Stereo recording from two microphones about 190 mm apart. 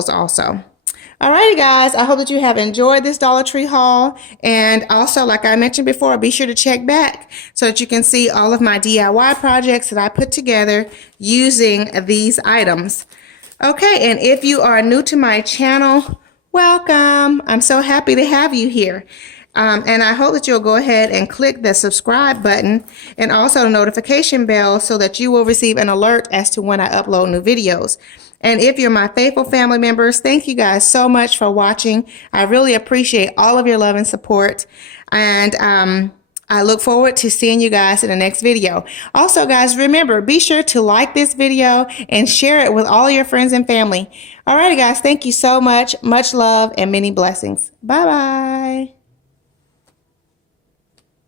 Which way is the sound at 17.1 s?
40° left (ahead or behind).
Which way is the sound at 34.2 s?
50° left (ahead or behind).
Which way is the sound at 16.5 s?
45° left (ahead or behind).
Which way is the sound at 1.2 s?
35° left (ahead or behind).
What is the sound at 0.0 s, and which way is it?
Speech, 60° left (ahead or behind).